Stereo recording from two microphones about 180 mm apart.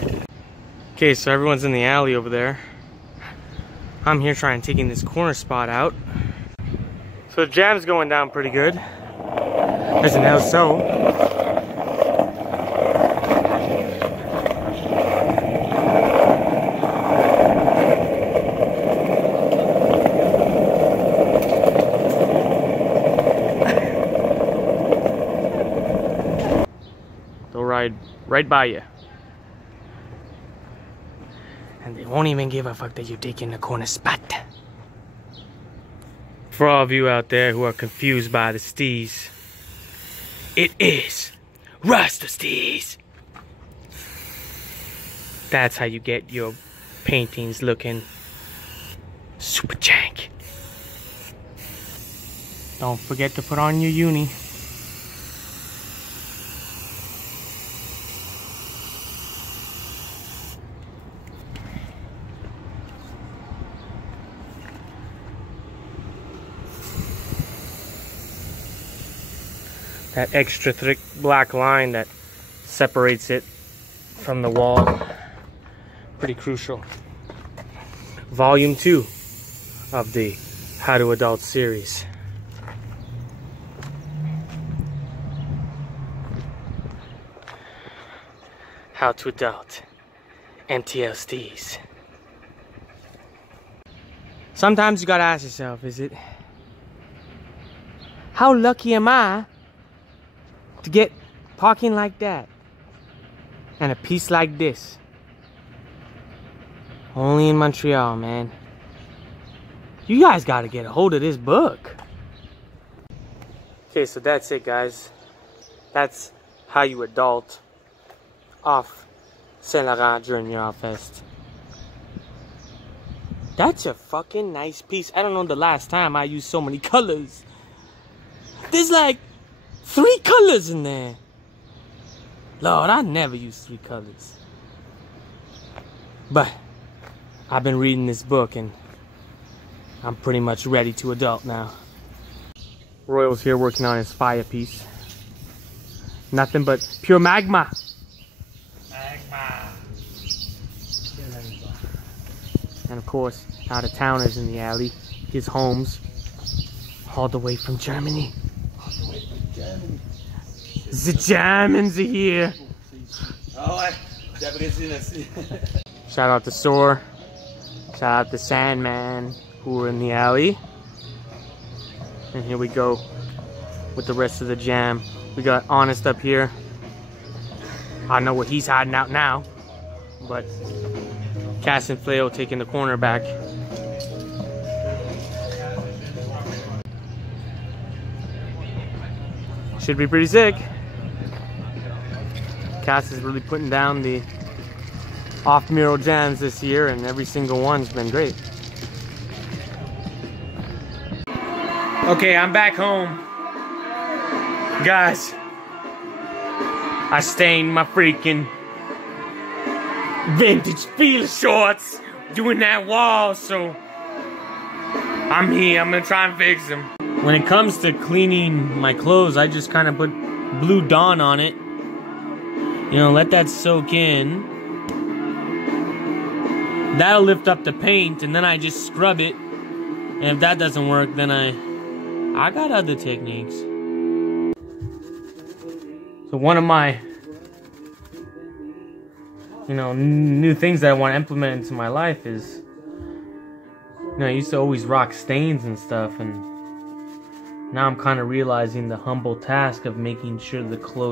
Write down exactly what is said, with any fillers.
Okay, so everyone's in the alley over there. I'm here trying to taking this corner spot out. So the jam's going down pretty good. As an L so. They'll ride right by you. And they won't even give a fuck that you're taking the corner spot. For all of you out there who are confused by the steez, it is Rasta Steez. That's how you get your paintings looking super jank. Don't forget to put on your uni. That extra thick black line that separates it from the wall. Pretty crucial. Volume two of the How to Adult series. How to Adult M T L Steez. Sometimes you gotta ask yourself, is it, how lucky am I to get parking like that and a piece like this? Only in Montreal, man. You guys gotta get a hold of this book. Okay, so that's it, guys. That's how you adult off Saint Laurent during Mural Fest. That's a fucking nice piece. I don't know the last time I used so many colors. There's like three colors in there. Lord, I never use three colors. But I've been reading this book and I'm pretty much ready to adult now. Royal's here working on his fire piece. Nothing but pure magma. Magma. And of course, out of towners in the alley. His homes all the way from Germany. The Germans are here. Shout out to Soar. Shout out to Sandman, who were in the alley. And here we go with the rest of the jam. We got Honest up here. I don't know what he's hiding out now, but Cass and Flail taking the corner back. Should be pretty sick. Cass is really putting down the off-mural jams this year, and every single one's been great. Okay, I'm back home. Guys, I stained my freaking vintage feel shorts doing that wall, so I'm here. I'm gonna try and fix them. When it comes to cleaning my clothes, I just kind of put Blue Dawn on it. You know, let that soak in. That'll lift up the paint, and then I just scrub it. And if that doesn't work, then I I got other techniques. So one of my, you know, new things that I want to implement into my life is, you know, I used to always rock stains and stuff, and now I'm kind of realizing the humble task of making sure the clothes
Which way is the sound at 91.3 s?
Centre (ahead or behind).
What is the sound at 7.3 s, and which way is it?
Speech, 5° left (ahead or behind).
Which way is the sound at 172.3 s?
10° left (ahead or behind).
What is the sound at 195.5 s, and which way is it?
Speech, 20° left (ahead or behind).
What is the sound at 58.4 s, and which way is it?
Vehicle, 20° right (ahead or behind).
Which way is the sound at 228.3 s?
30° left (ahead or behind).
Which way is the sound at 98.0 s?
5° left (ahead or behind).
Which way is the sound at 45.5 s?
5° right (ahead or behind).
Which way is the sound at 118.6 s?
20° left (ahead or behind).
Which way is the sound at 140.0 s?
25° left (ahead or behind).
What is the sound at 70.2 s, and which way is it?
Speech, 10° right (ahead or behind).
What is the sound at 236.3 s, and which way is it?
Speech, centre (ahead or behind).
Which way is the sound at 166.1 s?
20° left (ahead or behind).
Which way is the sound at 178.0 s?
5° left (ahead or behind).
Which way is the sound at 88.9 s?
Centre (ahead or behind).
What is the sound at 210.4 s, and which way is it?
Speech, 30° right (ahead or behind).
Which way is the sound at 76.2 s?
Centre (ahead or behind).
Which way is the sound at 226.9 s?
30° left (ahead or behind).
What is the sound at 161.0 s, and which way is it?
Speech, centre (ahead or behind).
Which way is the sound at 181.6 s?
Centre (ahead or behind).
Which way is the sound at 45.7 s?
5° right (ahead or behind).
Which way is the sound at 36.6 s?
5° right (ahead or behind).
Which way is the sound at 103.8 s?
20° left (ahead or behind).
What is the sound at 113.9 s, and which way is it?
Speech, 15° left (ahead or behind).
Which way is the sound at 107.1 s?
Centre (ahead or behind).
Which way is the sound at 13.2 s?
10° right (ahead or behind).